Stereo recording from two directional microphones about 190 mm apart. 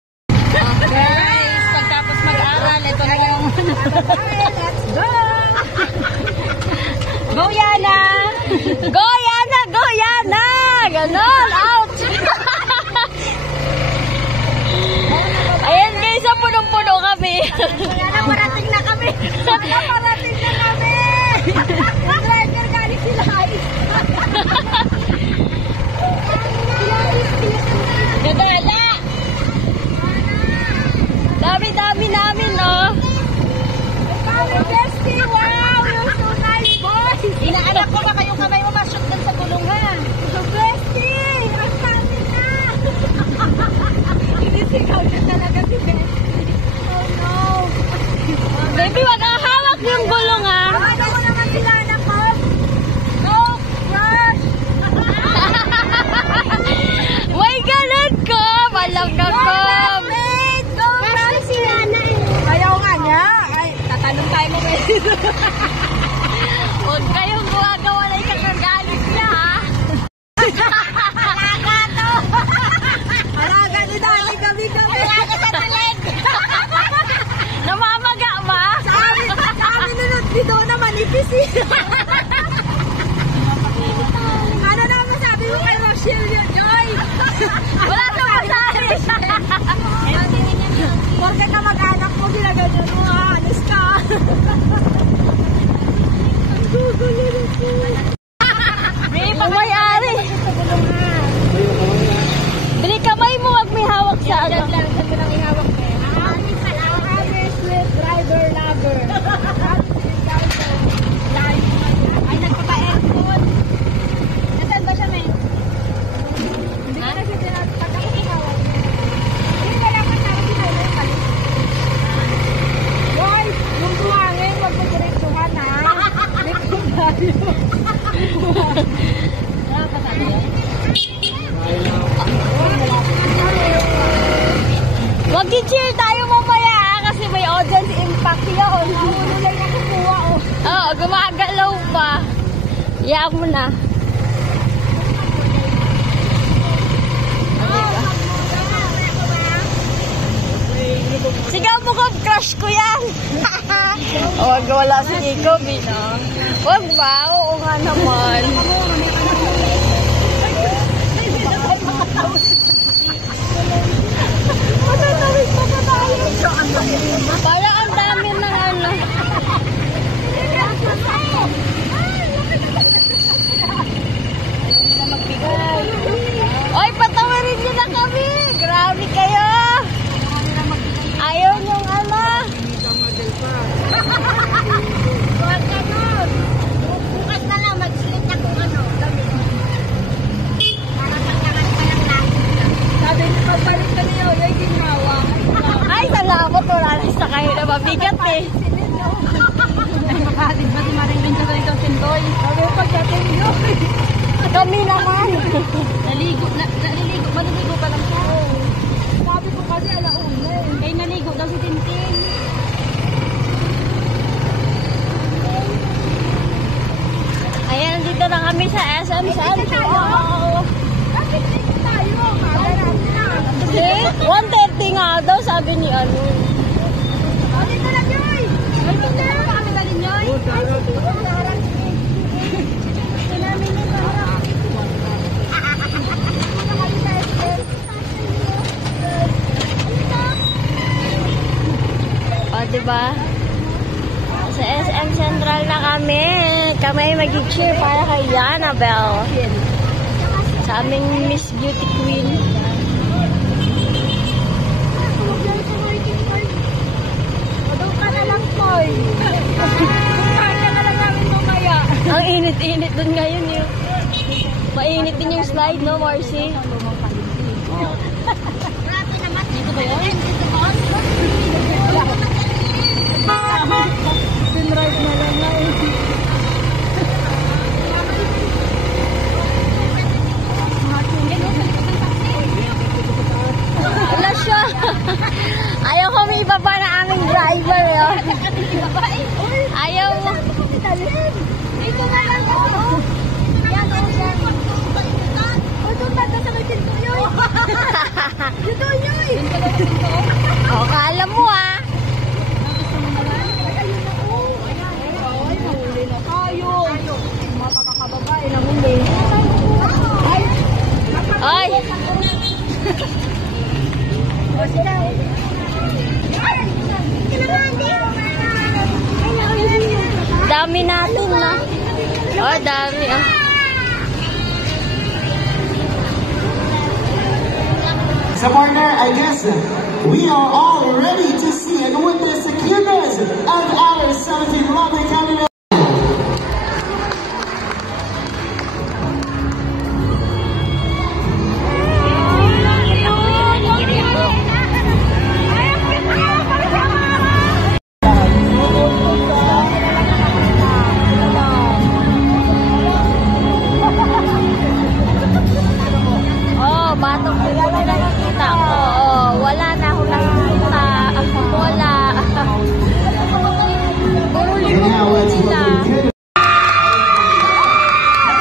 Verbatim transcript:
Guys, pagtapos mag-aral, ito na yung... Let's go! Go, Yana! Go, Yana! Go, Yana! Ganon! Out! Ayan guys, punong-puno kami. Yana, parating na kami. Yana, parating na kami. Nag-driver galing sila. Gagala! Dami-dami namin, no? Dami, Bestie! Wow! You're so nice, boys! Inaanak ko na kayong kamay mo ma-shoot dun sa gulong, ha? Bestie! Ang dami na! Inisigaw na talaga si Bestie. Oh, no! Baby, wag ang hawak yung gulong, ha? Ano mo naman sila, anak ko? No! Crush! May ganun ko! Malang na ko! Tatanong tayo mo ba? Huwag kayong gumagawa na ikakagalit niya, ha? Halaga to! Halaga ni Dani kami-kami! Halaga sa talig! Namamaga ba? Sabi, sabi nunod dito na manipis, eh! Ano na masabi mo kay Rochelle yun, Joy? Wala na masabi! Porket na mag-anak mo, ginaganyan mo, ha? Alis ka! May-ari! Dali kamay mo, wag may hawak sa ano. Saan mo lang ihawak mo? Alis ka lang. Alis with driver lover. Ay, nagpapa-aircon. Nasaan ba siya, May? Hindi ka na siya tinatapag ako ihawak. Hindi ka lang kasama si May yung palit. Boy, yung buhangin, wag mo direksuhan, ha? Likod tayo. Wala ka tayo? Wag i-cheer tayo mamaya, ha? Kasi may audience impact yun. Nahululay na kukuha, oh. Oo, gumagalaw pa. Iyak mo na. Sigaw mo ko, crush ko yan. Huwag wala si Nico, Bino. Huwag ba? Oo nga naman. Parang ang dami na ano. Oy, patawarin nyo na kami. Grabe kayo. Ayaw niyong ano. Huwag ka nun. Bukas na lang, mag-slit na kung ano. Sabi niyo, pagpalit ka niyo, yung ginawa. Ay, salamat. Wala lang sa kayo na mabigat eh. Makakatid ba si Maringin sa ito, Sintoy? Sabi mo, pagdating niyo. Kami naman. Naligo, na, naliligo, maliligo pa lang siya. Sabi ko kasi alauna eh. Kaya naligo daw si Tintin. Ayan, nandito na kami sa S M Central. Bakit dito tayo? Kasi, one thirty nga daw, sabi ni ano. Dito na, Joy! Ay, dito na ba kami galing, Joy? Ay, dito na. O, diba? Sa S M Central na kami. Kami ay mag-cheer para kay Yanabel. Sa aming Miss Beauty Queen. Doon ka na lang, Toy. Kaya ka lang namin mamaya. Ang init-init doon ngayon yun. Mainit din yung slide, no, Marcy? Grabe naman. Dito ba yun? Dito ba yun? Sinride na lang na eh. Wala siya. Ayaw ko may ibaba na aming driver eh. Ayaw mo. Ito na lang ako. Yan o siya. O doon ba sa may tinto yun? Dito yun. O kala mo ah. Mapapakababae na muli. Ay! Ay! O sila. Dami natin na. O dami ah. So partner, I guess we are all ready to see and witness the cuteness of our seventeen lovely candidates.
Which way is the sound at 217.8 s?
Centre (ahead or behind).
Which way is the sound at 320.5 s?
5° right (ahead or behind).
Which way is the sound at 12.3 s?
10° right (ahead or behind).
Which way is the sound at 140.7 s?
5° right (ahead or behind).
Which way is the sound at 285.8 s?
20° right (ahead or behind).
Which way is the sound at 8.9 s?
Centre (ahead or behind).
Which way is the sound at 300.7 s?
15° right (ahead or behind).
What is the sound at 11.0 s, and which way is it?
A woman's voice, 5° right (ahead or behind).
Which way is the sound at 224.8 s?
15° right (ahead or behind).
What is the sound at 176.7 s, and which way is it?
Vehicle, centre (ahead or behind).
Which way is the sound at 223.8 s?
20° right (ahead or behind).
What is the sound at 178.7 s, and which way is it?
Vehicle, centre (ahead or behind).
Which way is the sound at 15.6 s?
5° right (ahead or behind).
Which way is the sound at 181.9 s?
10° right (ahead or behind).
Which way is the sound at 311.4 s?
Centre (ahead or behind).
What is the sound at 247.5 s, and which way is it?
Speech, 25° right (ahead or behind).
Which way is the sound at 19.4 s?
5° right (ahead or behind).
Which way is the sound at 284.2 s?
15° right (ahead or behind).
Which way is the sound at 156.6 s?
Centre (ahead or behind).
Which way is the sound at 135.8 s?
10° right (ahead or behind).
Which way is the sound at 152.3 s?
5° right (ahead or behind).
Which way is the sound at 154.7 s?
15° right (ahead or behind).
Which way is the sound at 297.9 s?
15° right (ahead or behind).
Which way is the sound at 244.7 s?
10° right (ahead or behind).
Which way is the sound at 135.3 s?
Centre (ahead or behind).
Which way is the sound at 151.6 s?
10° left (ahead or behind).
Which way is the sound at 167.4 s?
35° left (ahead or behind).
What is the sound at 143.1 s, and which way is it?
Speech, centre (ahead or behind).